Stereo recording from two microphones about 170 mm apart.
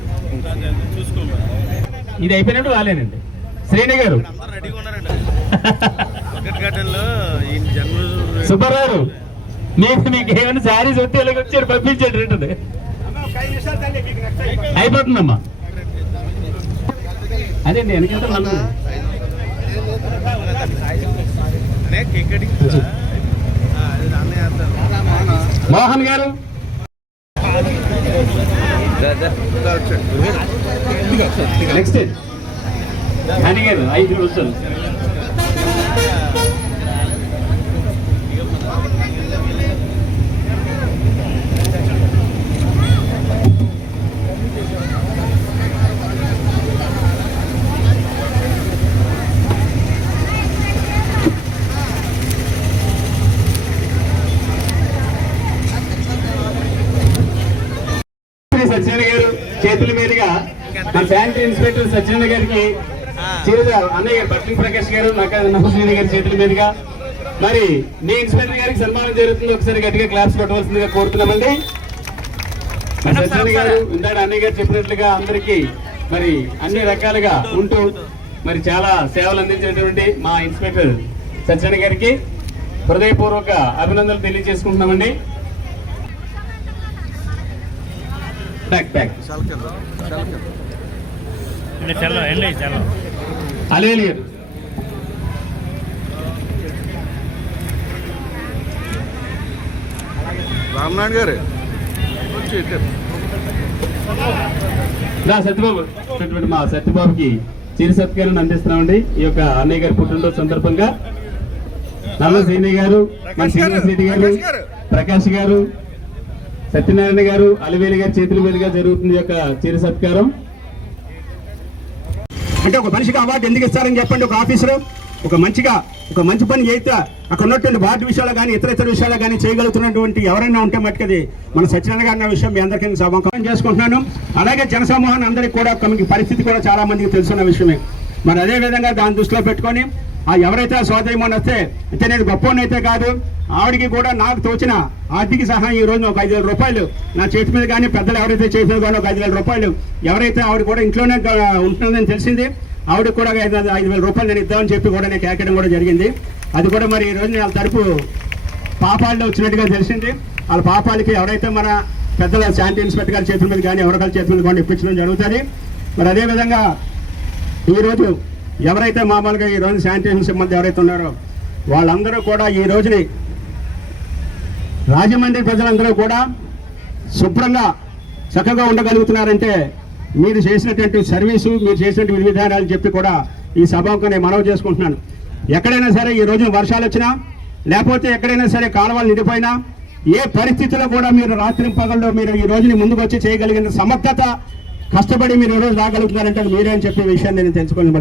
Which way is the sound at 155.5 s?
45° left (ahead or behind).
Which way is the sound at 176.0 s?
35° left (ahead or behind).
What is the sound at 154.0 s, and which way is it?
Speech, 30° left (ahead or behind).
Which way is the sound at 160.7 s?
35° left (ahead or behind).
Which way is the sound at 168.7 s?
35° left (ahead or behind).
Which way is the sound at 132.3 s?
45° left (ahead or behind).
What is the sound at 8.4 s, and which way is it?
A man's voice, 35° left (ahead or behind).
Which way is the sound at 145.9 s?
35° left (ahead or behind).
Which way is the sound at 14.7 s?
35° left (ahead or behind).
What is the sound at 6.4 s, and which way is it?
Speech, 10° right (ahead or behind).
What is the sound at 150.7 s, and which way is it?
A man's voice, 35° left (ahead or behind).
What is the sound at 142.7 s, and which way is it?
A man's voice, 35° left (ahead or behind).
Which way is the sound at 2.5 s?
40° left (ahead or behind).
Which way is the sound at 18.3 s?
Centre (ahead or behind).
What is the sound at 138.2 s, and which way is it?
A man's voice, 40° left (ahead or behind).